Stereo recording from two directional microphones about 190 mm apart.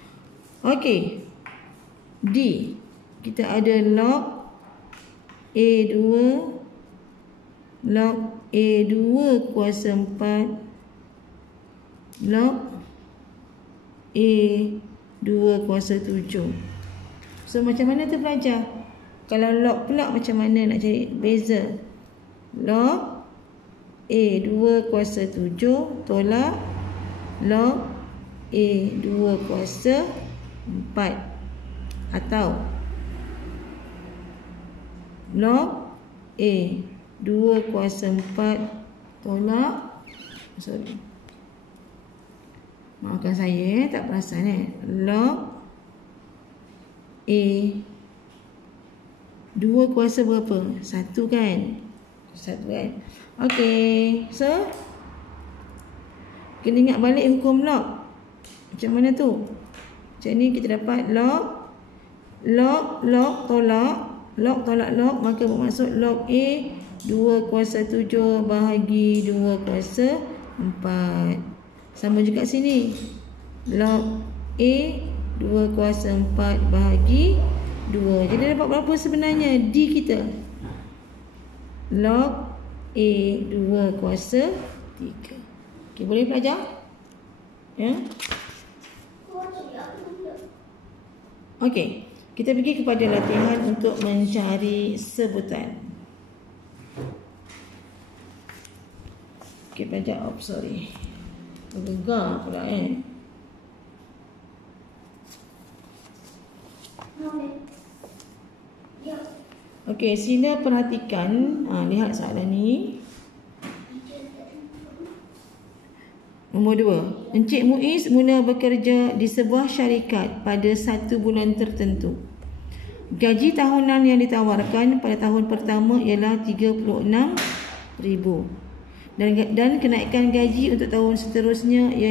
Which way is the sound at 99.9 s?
30° left (ahead or behind).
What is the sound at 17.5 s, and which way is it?
A woman's voice, 40° left (ahead or behind).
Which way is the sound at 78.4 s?
55° left (ahead or behind).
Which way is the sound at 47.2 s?
50° left (ahead or behind).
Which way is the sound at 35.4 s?
50° left (ahead or behind).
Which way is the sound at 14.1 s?
45° left (ahead or behind).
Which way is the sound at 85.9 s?
40° left (ahead or behind).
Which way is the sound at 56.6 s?
55° left (ahead or behind).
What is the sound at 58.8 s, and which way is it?
A man's voice, 55° left (ahead or behind).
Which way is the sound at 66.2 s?
55° left (ahead or behind).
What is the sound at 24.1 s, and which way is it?
Speech, 55° left (ahead or behind).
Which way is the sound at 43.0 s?
50° left (ahead or behind).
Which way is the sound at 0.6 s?
45° left (ahead or behind).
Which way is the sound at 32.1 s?
50° left (ahead or behind).